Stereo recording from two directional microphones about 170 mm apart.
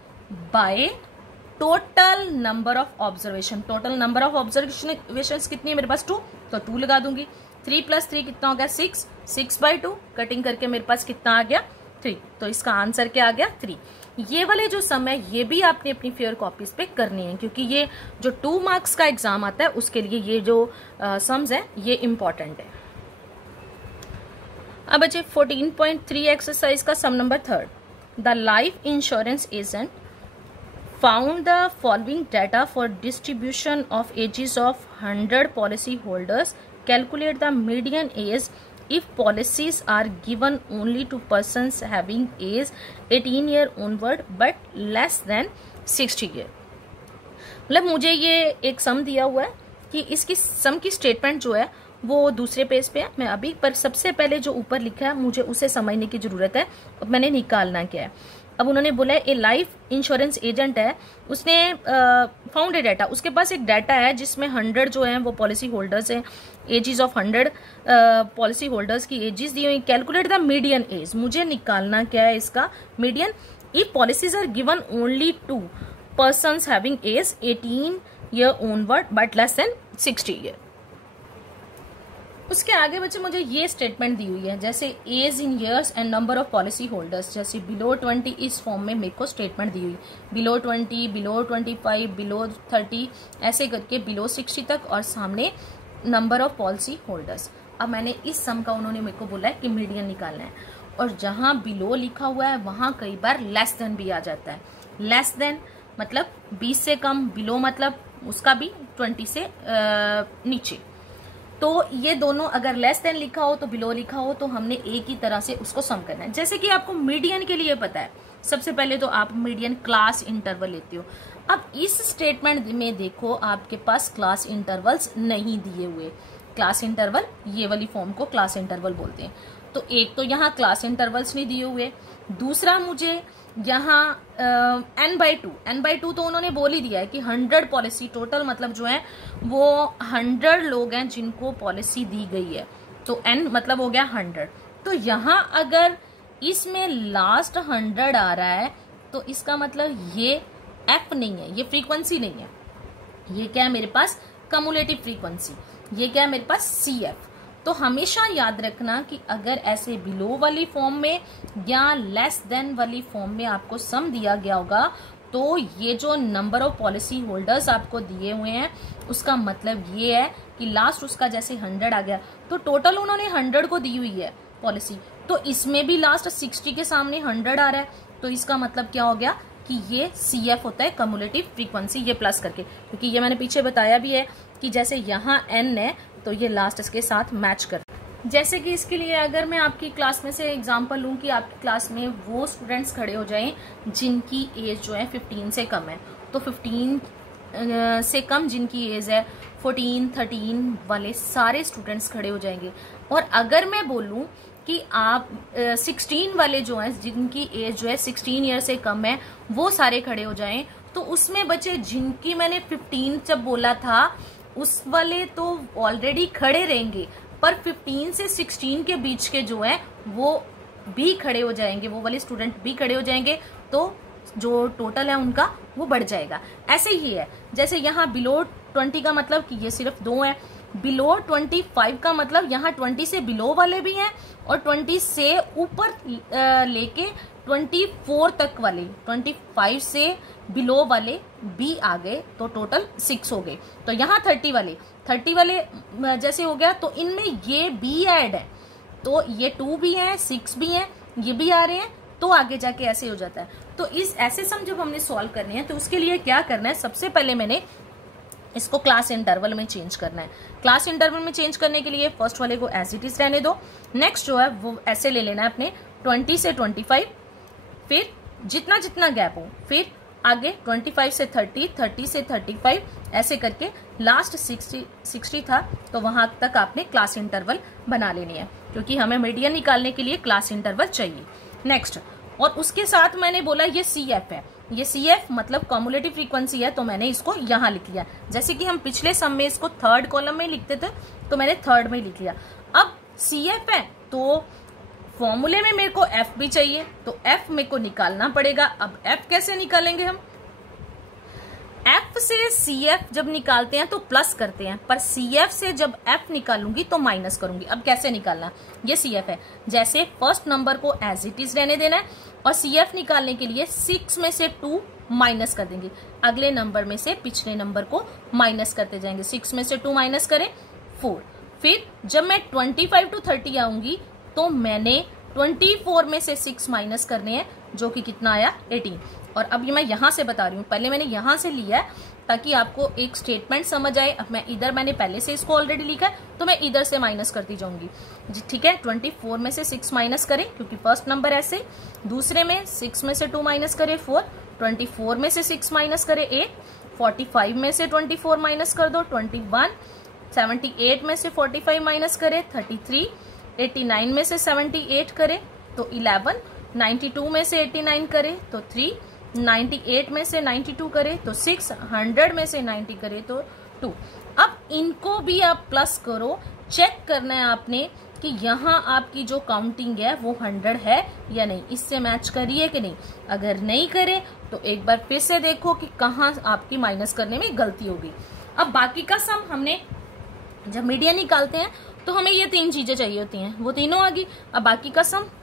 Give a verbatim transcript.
By total number of observation. Total number of observation कितनी है मेरे पास टू, तो टू लगा दूंगी। थ्री प्लस थ्री कितना हो गया six, six by two cutting करके मेरे पास कितना आ गया थ्री, तो इसका आंसर क्या आ गया थ्री। ये वाले जो सम है ये भी आपने अपनी फेयर कॉपीज पे करनी है, क्योंकि ये जो टू मार्क्स का एग्जाम आता है उसके लिए ये जो सम्स है ये इंपॉर्टेंट है। अब बच्चे फोर्टीन पॉइंट थ्री एक्सरसाइज का सम number third, the life insurance agent found the following data for distribution of edges of hundred policy holders, calculate the median as if policies are given only to persons having age eighteen year onward but less than sixty year। मतलब मुझे ये एक सम दिया हुआ है कि इसकी सम की स्टेटमेंट जो है वो दूसरे पेज पे है, मैं अभी पर सबसे पहले जो ऊपर लिखा है मुझे उसे समझने की जरूरत है, मैंने निकालना क्या है। अब उन्होंने बोला है ए लाइफ इंश्योरेंस एजेंट है, उसने फाउंड ए डाटा, उसके पास एक डाटा है जिसमें हंड्रेड जो है वो पॉलिसी होल्डर्स हैं, edges of hundred policy holders की एजेस दी हुई। कैलकुलेट द मीडियन एज, मुझे निकालना क्या है इसका median. If policies are given only to persons having as eighteen year ओनवर्ड but less than sixty year. उसके आगे बच्चे मुझे ये स्टेटमेंट दी हुई है, जैसे as in years and number of policy holders, जैसे बिलो ट्वेंटी इस फॉर्म में मेरे को स्टेटमेंट दी हुई, below twenty, below twenty five, below thirty, ऐसे करके बिलो सिक्सटी तक, और सामने नंबर ऑफ पॉलिसी होल्डर्स। अब मैंने इस सम का उन्होंने मेरे को बोला है कि मीडियन निकालना है, और जहां बिलो लिखा हुआ है वहां कई बार लेस देन भी आ जाता है। लेस देन मतलब बीस से कम, बिलो मतलब उसका भी ट्वेंटी से आ, नीचे। तो ये दोनों अगर लेस देन लिखा हो तो बिलो लिखा हो तो हमने एक ही तरह से उसको सम करना है। जैसे कि आपको मीडियन के लिए पता है, सबसे पहले तो आप मीडियन क्लास इंटरवल लेते हो। अब इस स्टेटमेंट में देखो आपके पास क्लास इंटरवल्स नहीं दिए हुए, क्लास इंटरवल ये वाली फॉर्म को क्लास इंटरवल बोलते हैं। तो एक तो यहाँ क्लास इंटरवल्स नहीं दिए हुए, दूसरा मुझे यहाँ N by two, N by two तो उन्होंने बोल ही दिया है कि हंड्रेड पॉलिसी टोटल मतलब जो है वो हंड्रेड लोग हैं जिनको पॉलिसी दी गई है, तो एन मतलब हो गया हंड्रेड। तो यहाँ अगर इसमें लास्ट हंड्रेड आ रहा है तो इसका मतलब ये एफ नहीं है, ये फ्रीक्वेंसी नहीं है, ये क्या है मेरे पास कम्युलेटिव फ्रीक्वेंसी, ये क्या है मेरे पास सी एफ। तो हमेशा याद रखना कि अगर ऐसे बिलो वाली फॉर्म में या लेस देन वाली फॉर्म में आपको सम दिया गया होगा तो ये जो नंबर ऑफ पॉलिसी होल्डर्स आपको दिए हुए हैं उसका मतलब ये है कि लास्ट उसका जैसे हंड्रेड आ गया तो टोटल उन्होंने हंड्रेड को दी हुई है पॉलिसी, तो इसमें भी लास्ट सिक्सटी के सामने हंड्रेड आ रहा है, तो इसका मतलब क्या हो गया कि ये सी एफ होता है कम्युलेटिव फ्रीक्वेंसी, ये प्लस करके, क्योंकि ये मैंने पीछे बताया भी है कि जैसे यहाँ एन है तो ये लास्ट इसके साथ मैच कर। जैसे कि इसके लिए अगर मैं आपकी क्लास में से एग्जांपल लूं कि आपकी क्लास में वो स्टूडेंट्स खड़े हो जाएं जिनकी एज जो है फिफ्टीन से कम है, तो फिफ्टीन से कम जिनकी एज है फोर्टीन, थर्टीन वाले सारे स्टूडेंट्स खड़े हो जाएंगे। और अगर मैं बोलूं कि आप सिक्सटीन वाले जो हैं, जिनकी एज जो है सिक्सटीन ईयर से कम है, वो सारे खड़े हो जाएं। तो उसमें बचे जिनकी मैंने फिफ्टीन जब बोला था उस वाले तो ऑलरेडी खड़े रहेंगे, पर फिफ्टीन से सिक्सटीन के बीच के जो है वो भी खड़े हो जाएंगे, वो वाले स्टूडेंट भी खड़े हो जाएंगे, तो जो टोटल है उनका वो बढ़ जाएगा। ऐसे ही है, जैसे यहाँ बिलो ट्वेंटी का मतलब कि ये सिर्फ दो है, बिलो ट्वेंटी फाइव का मतलब यहाँ ट्वेंटी से बिलो वाले भी हैं और ट्वेंटी से ऊपर लेके ट्वेंटी फोर तक वाले, ट्वेंटी फाइव से बिलो वाले भी आ गए, तो टोटल सिक्स हो गए। तो यहाँ थर्टी वाले थर्टी वाले जैसे हो गया, तो इनमें ये भी ऐड है, तो ये टू भी है, सिक्स भी है, ये भी आ रहे हैं, तो आगे जाके ऐसे हो जाता है। तो इस ऐसे सम जब हमने सॉल्व करने हैं तो उसके लिए क्या करना है, सबसे पहले मैंने इसको क्लास इंटरवल में चेंज करना है। क्लास इंटरवल में चेंज करने के लिए फर्स्ट वाले को एज इट इज रहने दो, नेक्स्ट जो है वो ऐसे ले लेना है अपने ट्वेंटी से ट्वेंटी फाइव, फिर जितना जितना गैप हो, फिर आगे ट्वेंटी फाइव से थर्टी, थर्टी से थर्टी फाइव, ऐसे करके लास्ट सिक्सटी सिक्सटी था तो वहां तक आपने क्लास इंटरवल बना लेनी है, क्योंकि हमें मीडियन निकालने के लिए क्लास इंटरवल चाहिए। नेक्स्ट, और उसके साथ मैंने बोला ये सी एफ है, ये सी एफ मतलब कम्युलेटिव फ्रीक्वेंसी है, तो मैंने इसको यहाँ लिख लिया। जैसे कि हम पिछले सम में इसको थर्ड कॉलम में लिखते थे, तो मैंने थर्ड में लिख लिया। अब सी एफ है तो फॉर्मूले में मेरे को एफ भी चाहिए, तो एफ मेरे को निकालना पड़ेगा। अब एफ कैसे निकालेंगे हम, एफ से सी एफ जब निकालते हैं तो प्लस करते हैं, पर सी एफ से जब एफ निकालूंगी तो माइनस करूंगी। अब कैसे निकालना, ये सी एफ है, जैसे फर्स्ट नंबर को एज इट इज रहने देना है और सी एफ निकालने के लिए सिक्स में से टू माइनस कर देंगे, अगले नंबर में से पिछले नंबर को माइनस करते जाएंगे। सिक्स में से टू माइनस करें फोर, फिर जब मैं ट्वेंटी फाइव टू थर्टी आऊंगी तो मैंने ट्वेंटी फोर में से सिक्स माइनस करने हैं, जो कि कितना आया एटीन। और अब ये मैं यहां से बता रही हूँ, पहले मैंने यहां से लिया है ताकि आपको एक स्टेटमेंट समझ आए। अब मैं इधर मैंने पहले से इसको ऑलरेडी लिखा है, तो मैं इधर से माइनस करती जाऊंगी। ठीक है, ट्वेंटी फोर में से सिक्स माइनस करें क्योंकि फर्स्ट नंबर ऐसे, दूसरे में सिक्स में से टू माइनस करें फोर, ट्वेंटी फोर में से सिक्स माइनस करें एट, फोर्टी फाइव में से ट्वेंटी फोर माइनस कर दो ट्वेंटी वन, सेवेंटी एट में से फोर्टी फाइव माइनस करें थर्टी थ्री, एटी नाइन में से सेवेंटी एट करें तो इलेवन, नाइन्टी टू में से एटी नाइन करें तो थ्री, नाइन्टी एट में से नाइन्टी टू करें तो सिक्स, हंड्रेड में से नाइन्टी करें तो टू। अब इनको भी आप प्लस करो, चेक करना है आपने कि यहाँ आपकी जो काउंटिंग है वो हंड्रेड है या नहीं, इससे मैच करिए कि नहीं। अगर नहीं करे तो एक बार फिर से देखो कि कहाँ आपकी माइनस करने में गलती होगी। अब बाकी का सम हमने जब मीडियन निकालते हैं तो हमें ये तीन चीजें चाहिए होती हैं, वो तीनों आ गई। अब बाकी का सम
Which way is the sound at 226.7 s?
15° left (ahead or behind).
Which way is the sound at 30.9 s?
Centre (ahead or behind).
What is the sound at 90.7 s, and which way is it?
A woman's voice, 25° left (ahead or behind).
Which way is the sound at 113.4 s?
10° left (ahead or behind).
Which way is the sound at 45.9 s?
Centre (ahead or behind).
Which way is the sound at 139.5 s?
Centre (ahead or behind).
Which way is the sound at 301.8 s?
15° left (ahead or behind).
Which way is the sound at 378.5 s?
10° left (ahead or behind).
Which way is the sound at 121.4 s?
25° left (ahead or behind).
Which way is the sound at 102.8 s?
10° left (ahead or behind).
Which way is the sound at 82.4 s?
15° left (ahead or behind).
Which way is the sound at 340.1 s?
20° left (ahead or behind).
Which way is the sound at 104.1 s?
10° left (ahead or behind).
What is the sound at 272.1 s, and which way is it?
A woman's voice, 20° left (ahead or behind).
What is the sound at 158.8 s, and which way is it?
A woman's voice, 25° left (ahead or behind).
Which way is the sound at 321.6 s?
25° left (ahead or behind).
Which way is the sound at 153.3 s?
20° left (ahead or behind).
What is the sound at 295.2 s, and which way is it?
A woman's voice, 15° left (ahead or behind).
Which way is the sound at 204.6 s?
10° left (ahead or behind).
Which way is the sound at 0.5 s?
20° left (ahead or behind).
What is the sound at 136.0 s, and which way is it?
A woman's voice, 25° left (ahead or behind).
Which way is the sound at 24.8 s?
5° left (ahead or behind).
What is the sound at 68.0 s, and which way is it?
A woman's voice, 5° left (ahead or behind).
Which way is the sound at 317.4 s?
25° left (ahead or behind).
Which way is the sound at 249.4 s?
20° left (ahead or behind).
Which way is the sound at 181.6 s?
15° left (ahead or behind).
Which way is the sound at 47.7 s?
Centre (ahead or behind).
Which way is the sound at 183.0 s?
25° left (ahead or behind).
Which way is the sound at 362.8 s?
20° left (ahead or behind).